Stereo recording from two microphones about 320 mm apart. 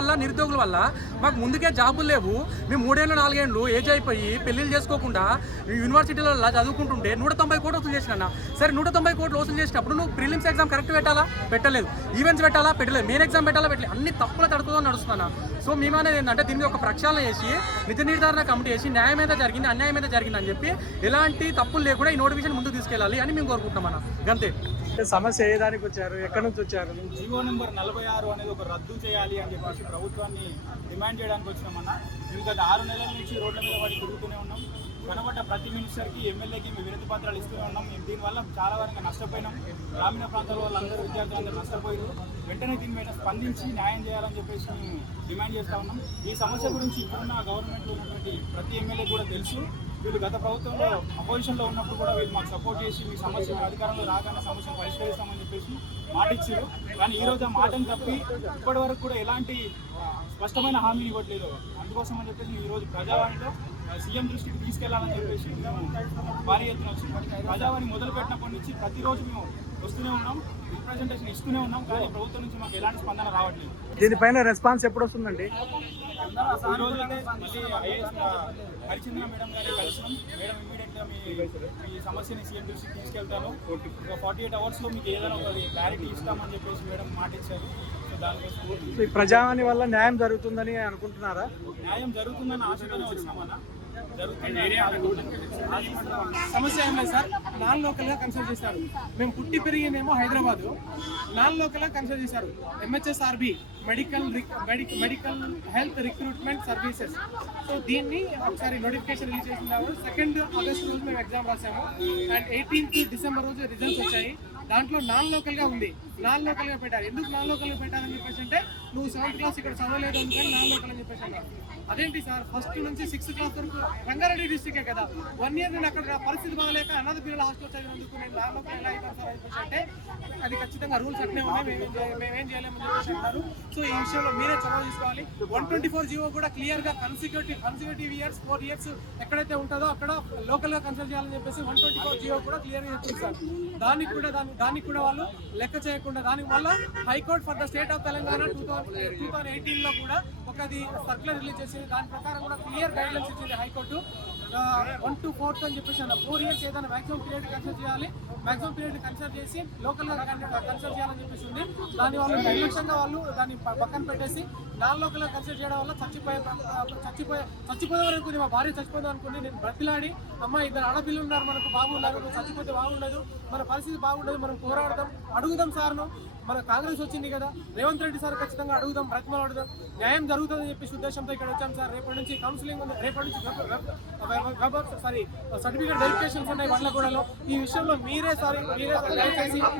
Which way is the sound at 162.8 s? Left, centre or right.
Centre.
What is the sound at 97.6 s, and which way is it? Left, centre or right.
Speech, centre.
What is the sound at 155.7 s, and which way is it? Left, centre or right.
Speech, right.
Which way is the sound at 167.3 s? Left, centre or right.
Centre.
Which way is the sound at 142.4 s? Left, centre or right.
Centre.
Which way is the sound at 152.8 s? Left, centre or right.
Centre.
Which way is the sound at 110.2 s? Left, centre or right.
Right.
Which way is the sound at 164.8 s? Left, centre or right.
Centre.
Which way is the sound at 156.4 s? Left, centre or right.
Centre.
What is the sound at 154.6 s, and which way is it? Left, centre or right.
Speech, centre.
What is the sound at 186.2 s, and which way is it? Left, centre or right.
Speech, centre.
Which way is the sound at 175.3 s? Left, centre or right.
Centre.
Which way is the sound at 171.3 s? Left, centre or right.
Right.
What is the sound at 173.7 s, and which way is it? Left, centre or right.
Speech, centre.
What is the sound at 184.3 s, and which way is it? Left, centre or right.
Speech, centre.